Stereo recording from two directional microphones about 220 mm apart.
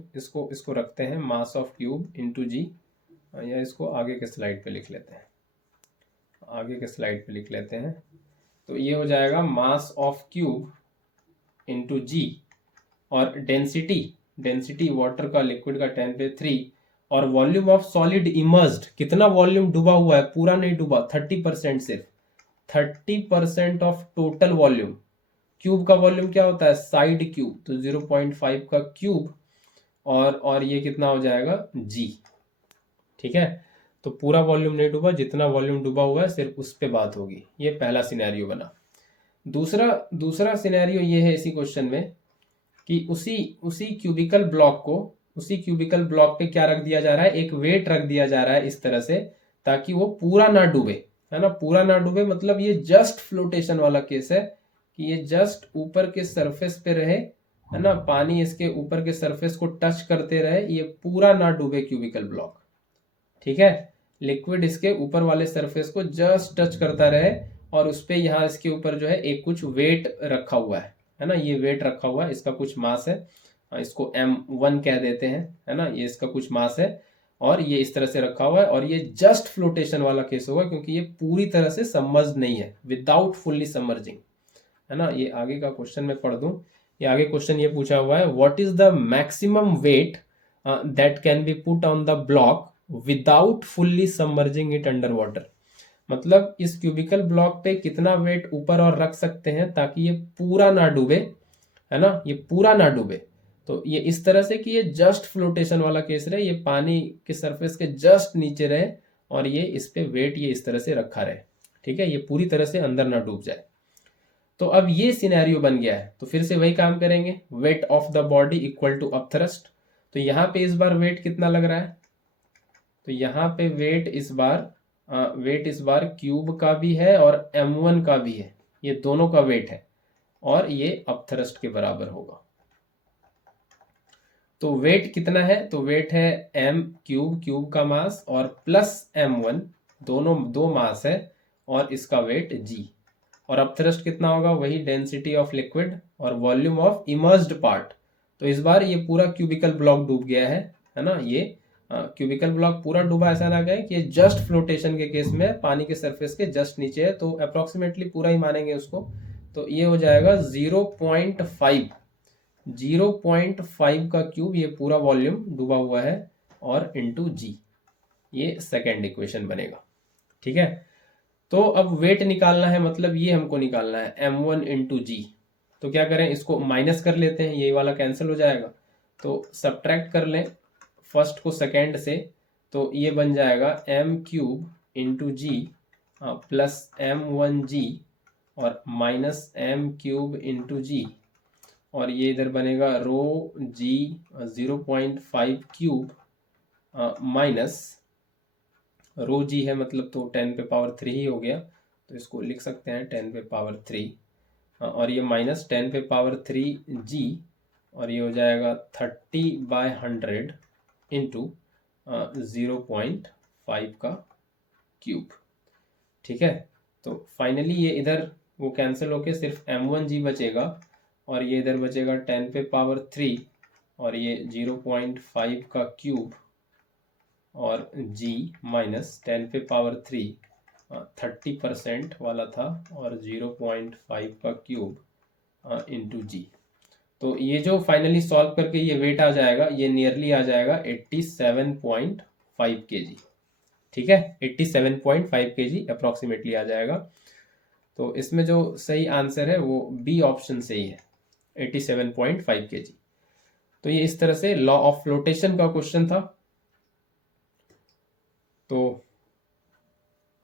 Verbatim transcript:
इसको इसको रखते हैं मास ऑफ क्यूब इंटू जी, या इसको आगे के स्लाइड पे लिख लेते हैं, आगे के स्लाइड पे लिख लेते हैं। तो ये हो जाएगा मास ऑफ क्यूब इंटू जी, और डेंसिटी डेंसिटी वाटर का लिक्विड का टेन पे थ्री, और वॉल्यूम ऑफ सॉलिड इमर्स्ड, कितना वॉल्यूम डूबा हुआ है, पूरा नहीं डूबा, थर्टी परसेंट सिर्फ, thirty percent of total volume. Cube का वॉल्यूम क्या होता है, साइड क्यूब, तो ज़ीरो पॉइंट फाइव का क्यूब, और और ये कितना हो जाएगा जी। ठीक है, तो पूरा वॉल्यूम नहीं डूबा, जितना वॉल्यूम डूबा हुआ है सिर्फ उस पे बात होगी। ये पहला सिनेरियो बना। दूसरा दूसरा सिनेरियो ये है इसी क्वेश्चन में कि उसी उसी क्यूबिकल ब्लॉक को उसी क्यूबिकल ब्लॉक पे क्या रख दिया जा रहा है, एक वेट रख दिया जा रहा है इस तरह से, ताकि वो पूरा ना डूबे, है ना, पूरा ना डूबे। मतलब ये जस्ट फ्लोटेशन वाला केस है कि ये जस्ट ऊपर के सरफेस पे रहे, है ना, पानी इसके ऊपर के सरफेस को टच करते रहे, ये पूरा ना डूबे क्यूबिकल ब्लॉक। ठीक है, लिक्विड इसके ऊपर वाले सरफेस को जस्ट टच करता रहे, और उस पे यहाँ इसके ऊपर जो है एक कुछ वेट रखा हुआ है, है ना, ये वेट रखा हुआ है, इसका कुछ मास है, इसको एम वन कह देते हैं, है ना, ये इसका कुछ मास है, और ये इस तरह से रखा हुआ है, और ये जस्ट फ्लोटेशन वाला केस होगा क्योंकि ये पूरी तरह से सबमर्ज्ड नहीं है, विदाउट फुल्ली सबमर्जिंग, है ना। ये आगे का क्वेश्चन मैं पढ़ दूं, ये आगे क्वेश्चन ये पूछा हुआ है, what is the maximum weight that can be put on the block without fully submerging it under water. मतलब इस क्यूबिकल ब्लॉक पे कितना वेट ऊपर और रख सकते हैं ताकि ये पूरा ना डूबे, है ना, ये पूरा ना डूबे। तो ये इस तरह से कि ये जस्ट फ्लोटेशन वाला केस रहे, ये पानी के सरफेस के जस्ट नीचे रहे, और ये इस पे वेट ये इस तरह से रखा रहे। ठीक है, ये पूरी तरह से अंदर ना डूब जाए। तो अब ये सिनेरियो बन गया है, तो फिर से वही काम करेंगे, weight of the body equal to upthrust. तो यहाँ पे इस बार वेट कितना लग रहा है, तो यहाँ पे वेट इस बार आ, वेट इस बार क्यूब का भी है और एम वन का भी है, ये दोनों का वेट है, और ये अपथ्रस्ट के बराबर होगा। तो वेट कितना है, तो वेट है एम क्यूब, क्यूब का मास, और प्लस एम वन, दोनों दो मास है, और इसका वेट जी। और अपथ्रस्ट कितना होगा, वही डेंसिटी ऑफ लिक्विड और वॉल्यूम ऑफ इमर्स्ड पार्ट। तो इस बार ये पूरा क्यूबिकल ब्लॉक डूब गया है, है ना, ये क्यूबिकल ब्लॉक पूरा डूबा, ऐसा ना कहें कि ये जस्ट फ्लोटेशन के केस में पानी के सरफेस के जस्ट नीचे है, तो अप्रोक्सीमेटली पूरा ही मानेंगे उसको। तो ये हो जाएगा zero point five, zero point five का क्यूब, ये पूरा वॉल्यूम डूबा हुआ है, और इंटू जी, ये सेकेंड इक्वेशन बनेगा। ठीक है, तो अब वेट निकालना है, मतलब ये हमको निकालना है एम वन इंटू जी। तो क्या करें, इसको माइनस कर लेते हैं, ये वाला कैंसिल हो जाएगा, तो सब्ट्रैक्ट कर लें फर्स्ट को सेकेंड से, तो ये बन जाएगा एम क्यूब इंटू जी प्लस एम वन जी और माइनस एम क्यूब इंटू जी, और ये इधर बनेगा रो G zero point five cube minus rho जी है, मतलब तो टेन पे पावर थ्री ही हो गया, तो इसको लिख सकते हैं टेन पे पावर थ्री, और ये माइनस टेन पे पावर थ्री जी, और ये हो जाएगा thirty by hundred into zero point five का क्यूब। ठीक है, तो फाइनली ये इधर वो कैंसिल होके सिर्फ एम वन जी बचेगा, और ये इधर बचेगा टेन पे पावर थ्री, और ये ज़ीरो पॉइंट फाइव का क्यूब, और जी माइनस टेन पे पावर थ्री, थर्टी परसेंट वाला था, और ज़ीरो पॉइंट फाइव का क्यूब इंटू जी। तो ये जो फाइनली सॉल्व करके ये वेट आ जाएगा, ये नियरली आ जाएगा सत्तासी पॉइंट फाइव केजी। ठीक है, सत्तासी पॉइंट फाइव केजी अप्रॉक्सीमेटली आ जाएगा। तो इसमें जो सही आंसर है वो बी ऑप्शन सही है, सत्तासी पॉइंट फाइव केजी। तो ये इस तरह से लॉ ऑफ फ्लोटेशन का क्वेश्चन था। तो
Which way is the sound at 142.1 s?
40° left (ahead or behind).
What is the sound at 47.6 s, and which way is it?
Speech, 40° left (ahead or behind).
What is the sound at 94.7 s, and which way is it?
Speech, 35° left (ahead or behind).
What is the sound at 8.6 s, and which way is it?
Speech, 40° left (ahead or behind).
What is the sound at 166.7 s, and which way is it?
A man's voice, 40° left (ahead or behind).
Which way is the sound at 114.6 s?
40° left (ahead or behind).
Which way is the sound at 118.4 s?
40° left (ahead or behind).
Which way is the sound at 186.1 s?
40° left (ahead or behind).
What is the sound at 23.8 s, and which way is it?
Speech, 40° left (ahead or behind).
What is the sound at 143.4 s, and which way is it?
Speech, 40° left (ahead or behind).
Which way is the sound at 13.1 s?
40° left (ahead or behind).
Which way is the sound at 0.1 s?
40° left (ahead or behind).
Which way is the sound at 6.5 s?
40° left (ahead or behind).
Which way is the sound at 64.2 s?
40° left (ahead or behind).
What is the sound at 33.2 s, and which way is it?
Speech, 35° left (ahead or behind).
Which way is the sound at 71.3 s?
40° left (ahead or behind).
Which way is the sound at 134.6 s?
40° left (ahead or behind).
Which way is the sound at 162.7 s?
40° left (ahead or behind).